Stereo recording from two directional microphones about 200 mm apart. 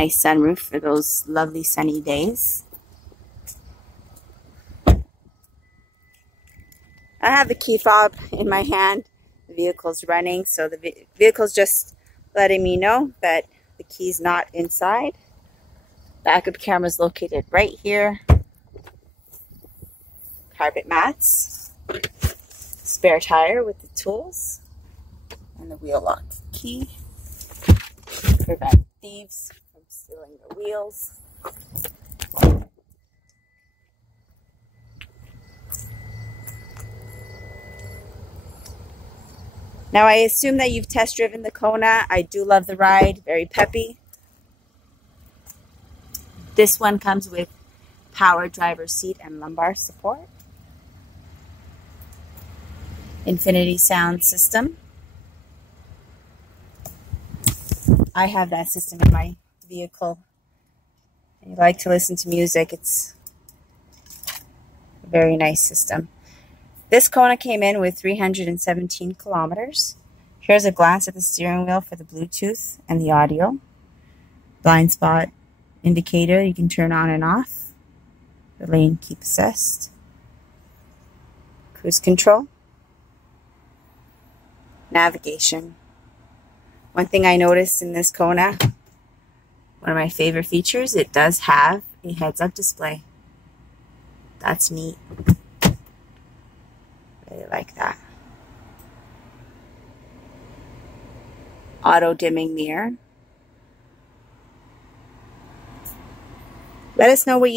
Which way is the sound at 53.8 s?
Centre (ahead or behind).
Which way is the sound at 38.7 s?
Centre (ahead or behind).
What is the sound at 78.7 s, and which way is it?
A woman's voice, 10° right (ahead or behind).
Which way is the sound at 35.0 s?
5° right (ahead or behind).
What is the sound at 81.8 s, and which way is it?
A woman's voice, 15° right (ahead or behind).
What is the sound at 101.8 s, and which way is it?
Speech, 5° left (ahead or behind).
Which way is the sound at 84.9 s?
5° left (ahead or behind).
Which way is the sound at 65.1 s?
Centre (ahead or behind).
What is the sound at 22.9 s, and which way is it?
Speech, 5° right (ahead or behind).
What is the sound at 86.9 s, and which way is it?
Speech, centre (ahead or behind).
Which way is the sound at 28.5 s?
5° left (ahead or behind).